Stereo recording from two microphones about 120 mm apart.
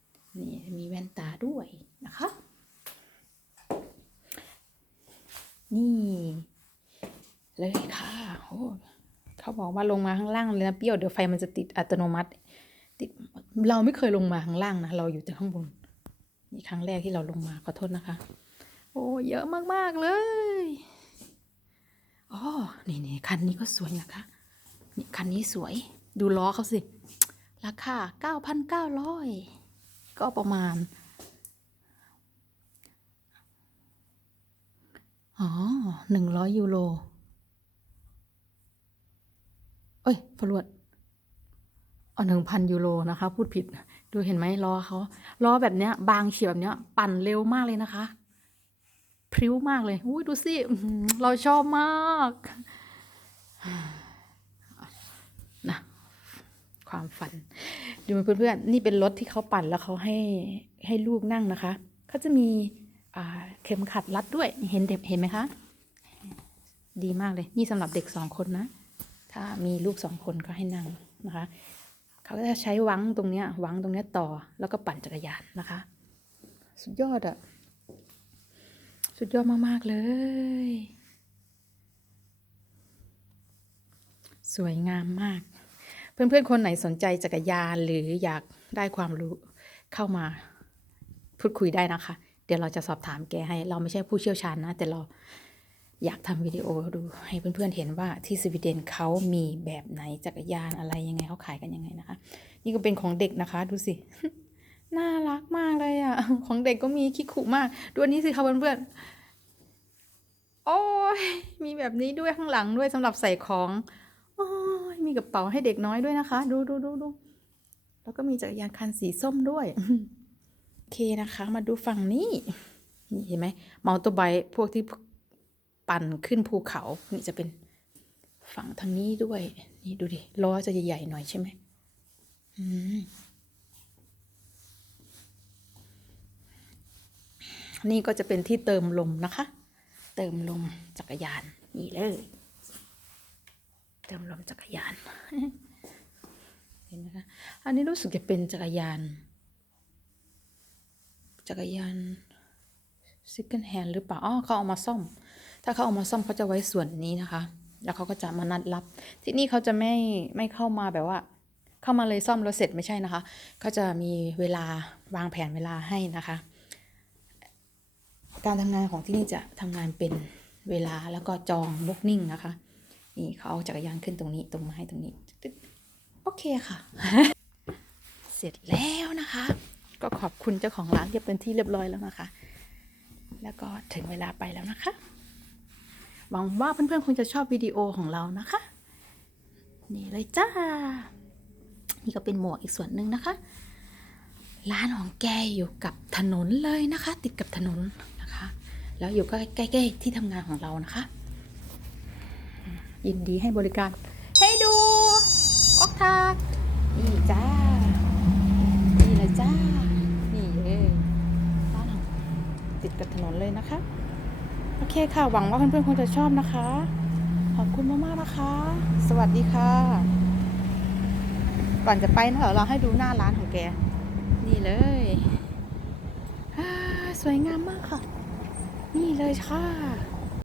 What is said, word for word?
นี่มีแว่นตาด้วยนะคะนี่เลยค่ะโอ้เขาบอกว่าลงมาข้างล่างเลยนะเปรี้ยวเดี๋ยวไฟมันจะติดอัตโนมัติติดเราไม่เคยลงมาข้างล่างนะเราอยู่แต่ข้างบนนี่ครั้งแรกที่เราลงมาขอโทษนะคะโอ้เยอะมากๆเลยอ๋อนี่นี่คันนี้ก็สวยนะคะนี่คันนี้สวยดูล้อเขาสิราคา เก้าพันเก้าร้อย ก็ประมาณอ๋อหนึ่งร้อยยูโรเอ้ยพลวดอ๋อหนึ่งพันยูโรนะคะพูดผิดดูเห็นไหมล้อเขาล้อแบบเนี้ยบางเฉียบแบบเนี้ยปั่นเร็วมากเลยนะคะพริ้วมากเลยอุ้ยดูสิเราชอบมากนะความฝันดูเพื่อนๆนี่เป็นรถที่เขาปั่นแล้วเขาให้ให้ลูกนั่งนะคะเขาจะมีอ่าเข็มขัดรัดด้วยเห็นเด็กเห็นไหมคะดีมากเลยนี่สำหรับเด็กสองคนนะถ้ามีลูกสองคนก็ให้นั่งนะคะเขาก็จะใช้วังตรงเนี้ยวังตรงเนี้ยต่อแล้วก็ปั่นจักรยานนะคะสุดยอดอะสุดยอดมากๆเลยสวยงามมากเพื่อนๆคนไหนสนใจจักรยานหรืออยากได้ความรู้เข้ามาพูดคุยได้นะคะเดี๋ยวเราจะสอบถามแกให้เราไม่ใช่ผู้เชี่ยวชาญนะแต่เราอยากทำวิดีโอดูให้เพื่อนๆเห็นว่าที่สวีเดนเขามีแบบไหนจักรยานอะไรยังไงเขาขายกันยังไงนะคะนี่ก็เป็นของเด็กนะคะดูสิ น่ารักมากเลยอ่ะของเด็กก็มีคิกคุมากดูอันนี้สิคะเพื่อนๆโอ้ยมีแบบนี้ด้วยข้างหลังด้วยสำหรับใส่ของโอ้ยมีกระเป๋าให้เด็กน้อยด้วยนะคะดูดูดูดูแล้วก็มีจักรยานคันสีส้มด้วยโอเคนะคะมาดูฝั่งนี้นี่เห็นไหมมอเตอร์ไบค์พวกที่ปั่นขึ้นภูเขานี่จะเป็นฝั่งทางนี้ด้วยนี่ดูดิล้อจะใหญ่ๆหน่อยใช่ไหมอืมนี่ก็จะเป็นที่เติมลมนะคะเติมลมจักรยานนี่เลยเติมลมจักรยานเห็นไหมคะอันนี้รู้สึกจะเป็นจักรยานจักรยานซิกเกิลแฮนด์หรือเปล่าอ๋อเขาเอามาซ่อมถ้าเขาเอามาซ่อมเขาจะไว้ส่วนนี้นะคะแล้วเขาก็จะมานัดรับที่นี่เขาจะไม่ไม่เข้ามาแบบว่าเข้ามาเลยซ่อมแล้วเสร็จไม่ใช่นะคะเขาจะมีเวลาวางแผนเวลาให้นะคะการทำงานของที่นี่จะทำงานเป็นเวลาแล้วก็จองบุ๊กนิ่งนะคะนี่เขาเอาจักรยานขึ้นตรงนี้ตรงมาให้ตรงนี้โอเคค่ะ เสร็จแล้วนะคะก็ขอบคุณเจ้าของร้านที่เป็นที่เรียบร้อยแล้วนะคะแล้วก็ถึงเวลาไปแล้วนะคะหวังว่าเพื่อนๆคงจะชอบวิดีโอของเรานะคะนี่เลยจ้านี่ก็เป็นหมวกอีกส่วนหนึ่งนะคะร้านของแกอยู่กับถนนเลยนะคะติดกับถนนนะคะแล้วอยู่ก็ใกล้ๆที่ทำงานของเรานะคะยินดีให้บริการให้ดูออกทางนี่จ้านี่เลยจ้านี่เลยร้านติดกับถนนเลยนะคะโอเคค่ะหวังว่าเพื่อนๆคงจะชอบนะคะขอบคุณมากๆนะคะสวัสดีค่ะก่อนจะไปนะเดี๋ยวเราให้ดูหน้าร้านของแกนี่เลยสวยงามมากค่ะนี่เลยค่ะ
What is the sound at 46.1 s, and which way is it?
Speech, 15° right (ahead or behind).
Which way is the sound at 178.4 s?
5° right (ahead or behind).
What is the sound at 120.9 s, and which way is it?
A woman's voice, centre (ahead or behind).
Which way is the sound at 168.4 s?
25° right (ahead or behind).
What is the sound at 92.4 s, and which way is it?
Speech, 5° right (ahead or behind).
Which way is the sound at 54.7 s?
35° right (ahead or behind).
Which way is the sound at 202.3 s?
Centre (ahead or behind).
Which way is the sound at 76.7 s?
35° right (ahead or behind).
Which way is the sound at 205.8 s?
5° right (ahead or behind).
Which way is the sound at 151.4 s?
5° right (ahead or behind).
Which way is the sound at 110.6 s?
5° right (ahead or behind).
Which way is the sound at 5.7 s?
15° right (ahead or behind).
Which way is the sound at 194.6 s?
5° right (ahead or behind).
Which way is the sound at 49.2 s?
15° right (ahead or behind).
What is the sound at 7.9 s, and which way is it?
Speech, 5° right (ahead or behind).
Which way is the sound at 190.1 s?
15° right (ahead or behind).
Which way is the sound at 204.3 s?
15° left (ahead or behind).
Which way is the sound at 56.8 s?
5° right (ahead or behind).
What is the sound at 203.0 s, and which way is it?
A woman's voice, 15° right (ahead or behind).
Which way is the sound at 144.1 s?
20° right (ahead or behind).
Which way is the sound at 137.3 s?
5° right (ahead or behind).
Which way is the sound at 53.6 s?
40° right (ahead or behind).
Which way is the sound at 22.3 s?
Centre (ahead or behind).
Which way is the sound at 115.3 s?
15° right (ahead or behind).